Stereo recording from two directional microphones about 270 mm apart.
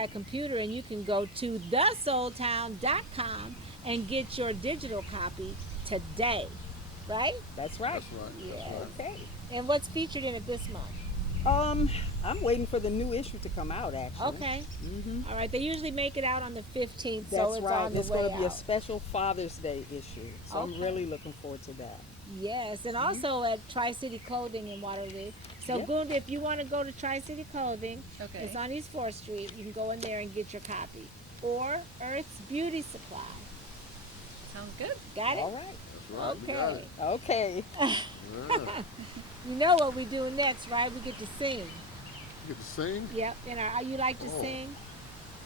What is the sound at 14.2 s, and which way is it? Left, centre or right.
Speech, centre.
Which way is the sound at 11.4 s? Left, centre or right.
Left.